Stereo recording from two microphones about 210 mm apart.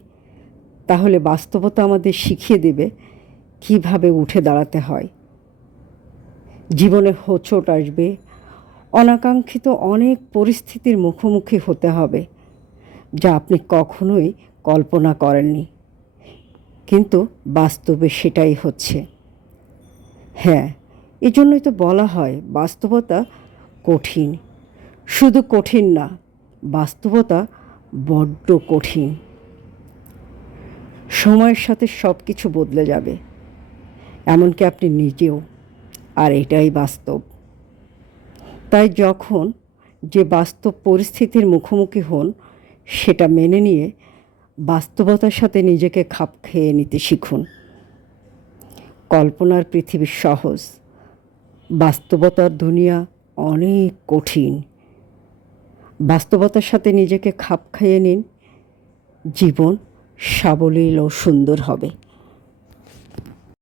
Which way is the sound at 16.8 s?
40° right (ahead or behind).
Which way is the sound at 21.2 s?
40° right (ahead or behind).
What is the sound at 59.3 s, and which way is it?
Speech, 40° right (ahead or behind).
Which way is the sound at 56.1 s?
40° right (ahead or behind).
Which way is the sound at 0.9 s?
40° right (ahead or behind).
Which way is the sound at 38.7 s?
40° right (ahead or behind).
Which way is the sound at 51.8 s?
45° right (ahead or behind).